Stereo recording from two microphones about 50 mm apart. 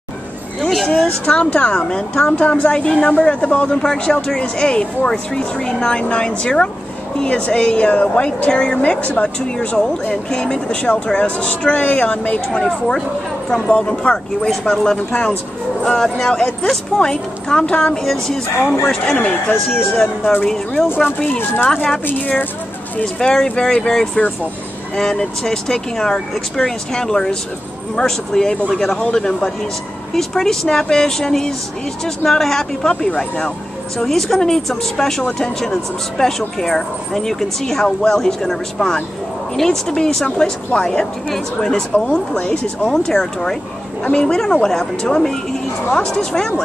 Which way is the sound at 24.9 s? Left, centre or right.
Centre.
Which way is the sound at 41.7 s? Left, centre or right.
Left.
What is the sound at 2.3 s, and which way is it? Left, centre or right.
A woman's voice, left.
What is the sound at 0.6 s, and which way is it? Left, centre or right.
Speech, centre.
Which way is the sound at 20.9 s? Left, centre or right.
Left.